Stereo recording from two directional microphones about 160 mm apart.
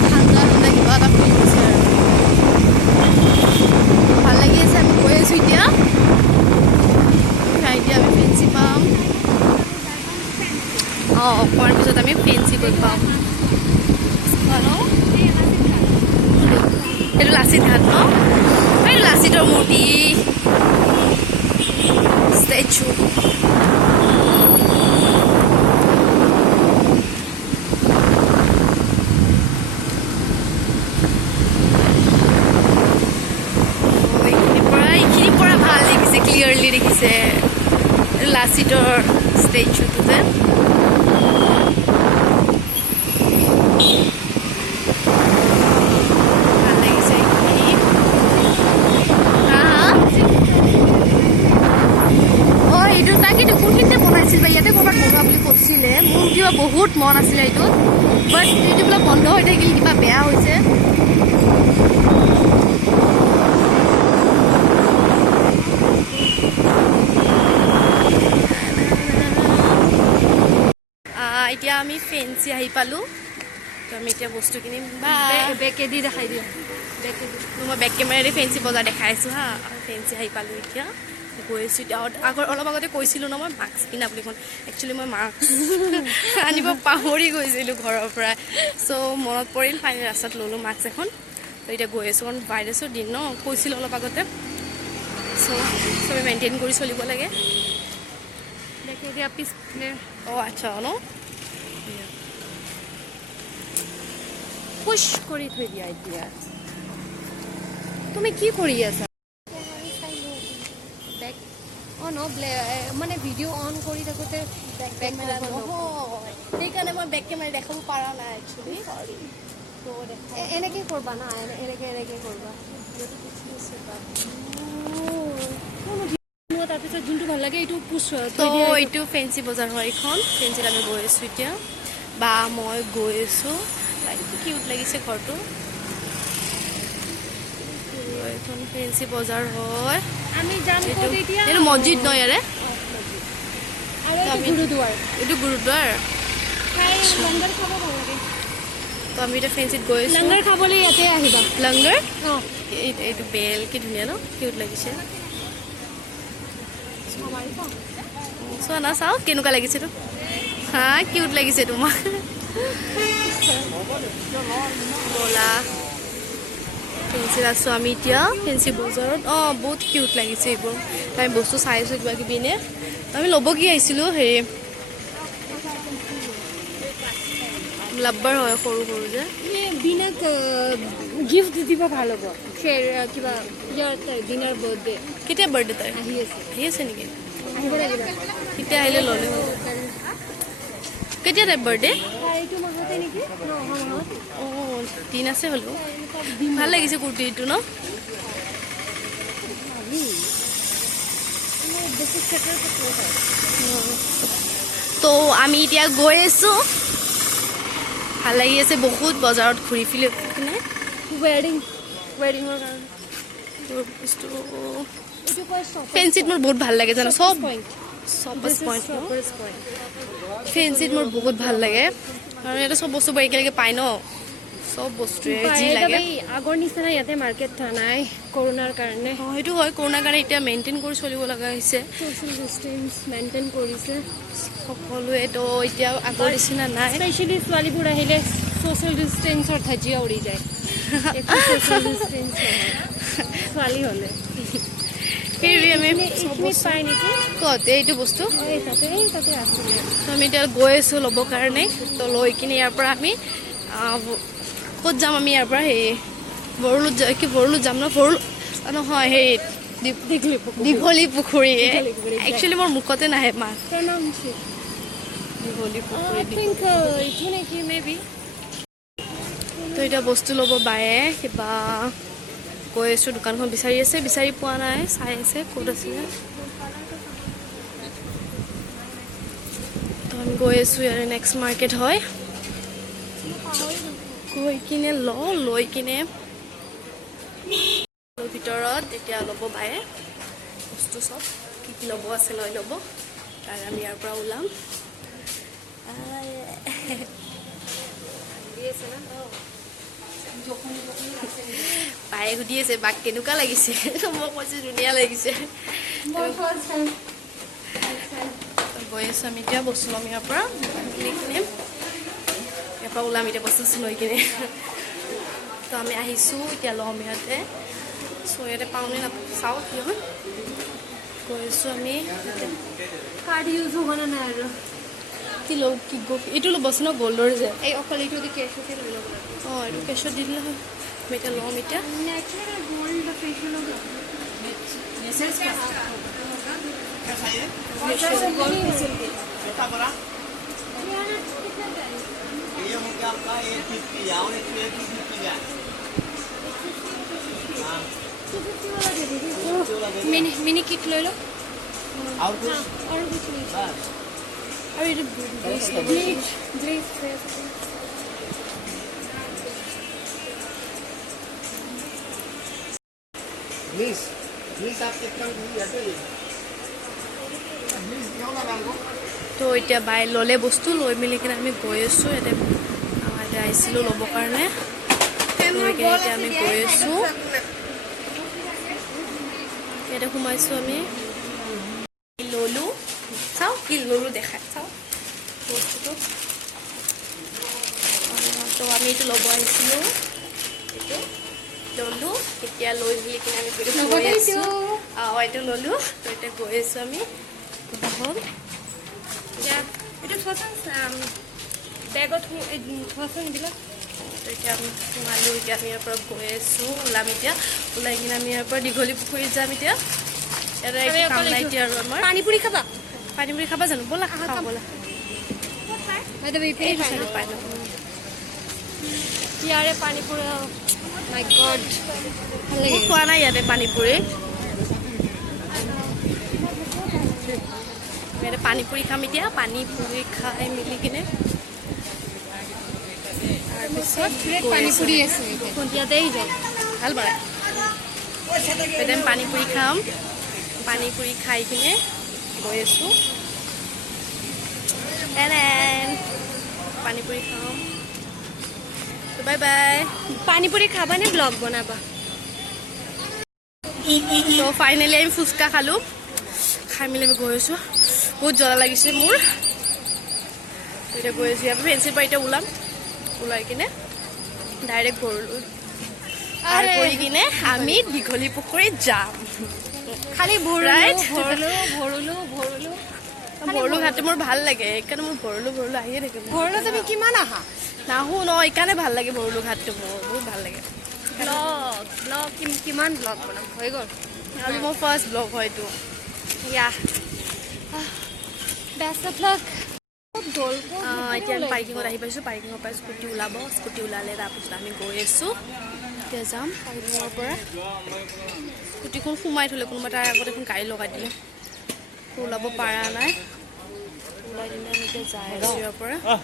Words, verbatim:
ঠাণ্ডা কিবা এটা ফিল হৈছে আৰু ভাল লাগি আছে। আমি গৈ আছোঁ এতিয়া এতিয়া আমি ফেঞ্চি পাম। অঁ অকণমান পিছত আমি ফেঞ্চি গৈ পাম। এইটো লাচিত ঘাট ন? এইটো লাচিতৰ মূৰ্তি ষ্টেচু। এইখিনিৰ পৰা ভাল দেখিছে, ক্লিয়াৰলি দেখিছে লাচিতৰ ষ্টেচুটো যে। ভাল লাগিছে এইখিনি। হা হা অঁ এইটো তাকেতো কোনখিনিতে বনাইছিল বা ইয়াতে ক'ৰবাত বনোৱা বুলি কৈছিলে। মোৰ কিবা বহুত মন আছিলে এইটো, বাট এইটো বোলে বন্ধ হৈ থাকিল, কিবা বেয়া হৈছে। এতিয়া আমি ফেঞ্চি আহি পালোঁ। তো আমি এতিয়া বস্তু কিনিম। বেকে দি দেখাই দিওঁ, বেকে দি মই বেক কেমেৰাৰে ফেঞ্চি বজাৰ দেখাই আছোঁ হা। ফেঞ্চি আহি পালোঁ এতিয়া, গৈ আছোঁ এতিয়া। আগৰ অলপ আগতে কৈছিলোঁ ন মই মাস্ক কিনা বুলি কৈ, একচুৱেলি মই মাস্ক আনিব পাহৰি গৈছিলোঁ ঘৰৰ পৰা। চ' মনত পৰিল, ফাইনেল ৰাস্তাত ল'লোঁ মাস্ক এখন। তো এতিয়া গৈ আছোঁ, কাৰণ ভাইৰাছৰ দিন ন, কৈছিলোঁ অলপ আগতে। চ' চবেই মেইনটেইন কৰি চলিব লাগে। দেখে দিয়া পিছফালে। অঁ আচ্ছা ন, পুশ কৰি থৈ দিয়া। এতিয়া তুমি কি কৰি আছা? বেক অন মানে ভিডিঅ' অন কৰি থাকোঁতে বেক কেমেৰা নহয়, সেইকাৰণে মই বেক কেমেৰা দেখাব পৰা নাই একচুৱেলি। চৰি। তো এনেকৈ কৰিবা না, এনেকৈ এনেকৈ কৰিবা। তাৰপিছত যোনটো ভাল লাগে এইটো পুছ। তো এইটো ফেঞ্চি বজাৰ হয় এইখন। ফেঞ্চিত আমি গৈ আছোঁ এতিয়া, বা মই গৈ আছোঁ। কিউট লাগিছে ঘৰটো। এইখন ফেঞ্চি বজাৰ হয়। আমি যাম এতিয়া। এইটো মছজিদ ন ইয়াৰে? গুৰুদ্বাৰ। এইটো গুৰুদ্বাৰ। লংগাৰ খাব ভাল লাগে। তো আমি এতিয়া ফেঞ্চিত গৈ আছোঁ। লংগাৰ খাবলৈ ইয়াতে আহিবা। লংগাৰ? অঁ এইটো বেল কি ধুনীয়া ন, কিউট লাগিছে। চোৱা না, চাওঁ কেনেকুৱা লাগিছেতো। হা কিউট লাগিছে তোমাক। ব'লা ফেঞ্চিত আছোঁ আমি এতিয়া, ফেঞ্চি বজাৰত। অঁ বহুত কিউট লাগিছে এইবোৰ। আমি বস্তু চাই আছোঁ কিবা কিবি এনে। আমি ল'ব কি আহিছিলোঁ, হেৰি লাব্বাৰ হয় সৰু সৰু যে। বিনাক গিফ্ট দিব ভাল হ'ব। কিবা ইয়াৰ দিনাৰ বাৰ্থডে। কেতিয়া বাৰ্থডে তাই আহি আছে? আহি আছে নেকি? আহিব লাগিব। কেতিয়া আহিলে ল'লে হ'ব? কেতিয়া তাইৰ বাৰ্থডে? এইটো মাহতে নেকি? অঁ দিন আছে হ'লেও। ভাল লাগিছে কুৰ্তিটো ন? তো আমি এতিয়া গৈ আছোঁ। ভাল লাগি আছে বহুত, বজাৰত ঘূৰি ফুৰি কিনে। ৱেডিং ৱেডিঙৰ কাৰণে বস্তু ফেঞ্চিত মোৰ বহুত ভাল লাগে জানো। চব চব পইণ্ট ফেঞ্চিত মোৰ বহুত ভাল লাগে, আৰু ইয়াতে চব বস্তুবোৰ একেলগে পায় ন, চব বস্তুৱে যি লাগে। আগৰ নিচিনা ইয়াতে মাৰ্কেট নাই কৰোণাৰ কাৰণে। অঁ সেইটো হয়, কৰোণাৰ কাৰণে এতিয়া মেইনটেইন কৰি চলিব লগা হৈছে। ছ'চিয়েল ডিষ্টেঞ্চ মেইনটেইন কৰিছে সকলোৱে। তো এতিয়া আগৰ নিচিনা নাই। স্পেচিয়েলি ছোৱালীবোৰ আহিলে ছ'চিয়েল ডিষ্টেঞ্চৰ ধাজিয়া উৰি যায়। ছ'চিয়েল ডিষ্টেঞ্চ ছোৱালী হ'লে পাই নেকি ক'ত এইটো বস্তু? তাতে তাতে আছিলে। আমি এতিয়া গৈ আছোঁ ল'বৰ কাৰণে। তো লৈ কিনে ইয়াৰ পৰা আমি ক'ত যাম? আমি ইয়াৰ পৰা সেই বৰলুত যা কি বৰলুত যাম ন? বৰলু নহয়, সেই দীঘলী পুখুৰী। একচুৱেলি মোৰ মুখতে নাহে মাক। দীঘলী পুখুৰী তো এটা বস্তু ল'ব বায়ে কিবা কৈ আছোঁ দোকানখন বিচাৰি আছে বিচাৰি পোৱা নাই চাই আছে ক'ত আছে তো আমি গৈ আছোঁ ইয়াৰে নেক্সট মাৰ্কেট হয় গৈ কিনে ল লৈ কিনে ভিতৰত এতিয়া ল'ব বায়ে বস্তু চব কি কি ল'ব আছে লৈ ল'ব তাৰ আমি ইয়াৰ পৰা ওলাম বায়ে সুধি আছে বাক কেনেকুৱা লাগিছে মই কৈছোঁ ধুনীয়া লাগিছে গৈ আছোঁ আমি এতিয়া বস্তু ল'ম ইয়াৰ পৰা কিনি কিনে ইয়াৰ পৰা ওলাম এতিয়া বস্তু লৈ কিনে তো আমি আহিছোঁ এতিয়া ল'ম ইয়াতে চ' ইয়াতে পাওঁনে নাপাওঁ চাওঁ কি হয় গৈ আছোঁ আমি কাৰ্ড ইউজ হ'ব নে নাই আৰু কি লওঁ কি এইটো ল'বচোন ন গ'ল্ডৰ যে এই অকল এইটো দি কেছতে লৈ ল'ব অঁ এইটো কেছত দি দিলে হয় আমি এতিয়া ল'ম এতিয়া মিনি মিনি কিট লৈ লওঁ আৰু এইটো ব্লিচ ব্লিচ ब्लीच ब्लीच आप कितना याते ब्लीच क्यों लगांगो तो इटा बाय लले বস্তু লৈ মিলি কিনে আমি গৈ আছো এতে আমাৰ আইছিলো লব কাৰণে লৈ কিনে এতিয়া আমি গৈ আছো এতে ঘুমাইছো আমি ললু চাও কি ললু দেখাই চাও বস্তুটো তো আমি এটা লব আইছিলো এটো ললু এতিয়া লৈ মিলি কিনে আমি গৈ আছো আ এটা ললু তো এটা গৈ আছো আমি দেখুন ইয়া এটা ফসন ব্যাগত ফসন দিলা তো এটা আমি মালু এতিয়া আমি ইয়াৰ পৰা গৈ আছো ওলাম এতিয়া ওলাই কিনে আমি ইয়াৰ পৰা দীঘলী পুখুৰীত যাম এতিয়া এটা এক কাম নাই এতিয়া আৰু আমাৰ পানী পুৰি খাবা পানী পুৰি খাবা জানো বলা খাও বলা এটা বি পি খাই পাই না ইয়াৰে পানী পুৰি মাই গড মই খোৱা নাই ইয়াতে পানী পুৰি মেৰে পানী পুৰি খাম এতিয়া পানী পুৰি খাই মিলি কিনে আৰু পিছত পানী পুৰি আছে কোনটিয়াতেই যায় ভাল বড়া এদিন পানী পুৰি খাম পানী পুৰি খাই কিনে গৈ আছো এন পানী পুৰি খাম তো বাই বাই পানী পুৰি খাবা নে ব্লগ বনাবা তো ফাইনালি আমি ফুচকা খালো খাই মিলি আমি গৈ আছো বহুত জ্বলা লাগিছে মোৰ এটা গৈ আছো আমি ফেন্সিৰ পৰা এটা ওলাম ওলাই কিনে ডাইৰেক্ট গ'লো আৰু কৰি কিনে আমি দীঘলী পুখুৰীত যাম খালি ভৰলো ভৰলো ভৰলো ভৰলো ভৰলো ঘাটে মোৰ ভাল লাগে এইকাৰণে মোৰ ভৰলো ভৰলো আহিয়ে থাকে ভৰলো তুমি কিমান আহা নাহো ন এইকাৰণে ভাল লাগে ভৰলো ঘাটটো মোৰ বহুত ভাল লাগে ব্লগ ব্লগ কিমান ব্লগ বনাম হৈ গ'ল আৰু মোৰ ফাৰ্ষ্ট ব্লগ হয়তো ইয়া বেষ্ট অফ লাক এতিয়া আমি পাৰ্কিঙত আহি পাইছোঁ পাৰ্কিঙৰ পৰা স্কুটি ওলাব স্কুটি ওলালে তাৰপিছত আমি গৈ আছোঁ এতিয়া যাম পাৰ্কিঙৰ পৰা স্কুটিখন সোমাই থ'লে কোনোবা তাৰ আগত এখন গাড়ী লগাই দিলে ওলাব পৰা নাই ওলাই দিলে আমি এতিয়া যাই আছোঁ ইয়াৰ পৰা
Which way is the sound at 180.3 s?
55° left (ahead or behind).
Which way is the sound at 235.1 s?
15° right (ahead or behind).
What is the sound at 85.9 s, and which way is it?
Speech, centre (ahead or behind).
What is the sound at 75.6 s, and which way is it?
Speech, 10° left (ahead or behind).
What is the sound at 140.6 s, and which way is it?
Speech, 50° left (ahead or behind).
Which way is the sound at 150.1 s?
45° left (ahead or behind).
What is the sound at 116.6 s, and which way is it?
A woman's voice, 25° right (ahead or behind).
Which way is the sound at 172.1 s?
30° right (ahead or behind).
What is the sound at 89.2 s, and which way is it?
Speech, 15° right (ahead or behind).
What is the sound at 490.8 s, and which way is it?
Speech, 10° right (ahead or behind).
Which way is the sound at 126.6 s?
45° left (ahead or behind).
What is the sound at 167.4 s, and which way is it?
Speech, 10° right (ahead or behind).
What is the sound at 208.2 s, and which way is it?
Speech, 10° right (ahead or behind).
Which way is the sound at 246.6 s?
50° left (ahead or behind).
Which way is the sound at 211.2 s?
55° left (ahead or behind).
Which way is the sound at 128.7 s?
5° right (ahead or behind).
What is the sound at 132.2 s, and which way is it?
Speech, 5° right (ahead or behind).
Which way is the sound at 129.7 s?
5° left (ahead or behind).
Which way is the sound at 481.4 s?
25° right (ahead or behind).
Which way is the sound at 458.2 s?
10° right (ahead or behind).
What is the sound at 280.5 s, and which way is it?
Speech, 5° right (ahead or behind).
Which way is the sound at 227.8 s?
30° left (ahead or behind).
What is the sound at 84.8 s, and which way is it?
Speech, 10° left (ahead or behind).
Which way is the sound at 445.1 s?
10° left (ahead or behind).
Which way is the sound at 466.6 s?
25° right (ahead or behind).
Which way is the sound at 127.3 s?
30° left (ahead or behind).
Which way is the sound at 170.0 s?
10° right (ahead or behind).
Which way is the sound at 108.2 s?
Centre (ahead or behind).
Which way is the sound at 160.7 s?
5° right (ahead or behind).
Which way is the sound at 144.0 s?
50° left (ahead or behind).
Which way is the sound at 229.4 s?
5° left (ahead or behind).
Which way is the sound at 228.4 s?
40° left (ahead or behind).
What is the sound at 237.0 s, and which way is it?
Speech, 45° left (ahead or behind).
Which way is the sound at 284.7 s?
20° right (ahead or behind).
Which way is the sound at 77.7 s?
Centre (ahead or behind).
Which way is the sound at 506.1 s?
45° left (ahead or behind).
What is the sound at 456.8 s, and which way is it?
Speech, centre (ahead or behind).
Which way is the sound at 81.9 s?
10° left (ahead or behind).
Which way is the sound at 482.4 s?
15° right (ahead or behind).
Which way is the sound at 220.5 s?
10° right (ahead or behind).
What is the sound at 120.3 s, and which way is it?
Speech, 15° right (ahead or behind).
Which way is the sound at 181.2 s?
30° left (ahead or behind).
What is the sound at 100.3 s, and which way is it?
Speech, 5° right (ahead or behind).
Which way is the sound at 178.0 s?
Centre (ahead or behind).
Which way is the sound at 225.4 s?
50° left (ahead or behind).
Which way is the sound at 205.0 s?
5° right (ahead or behind).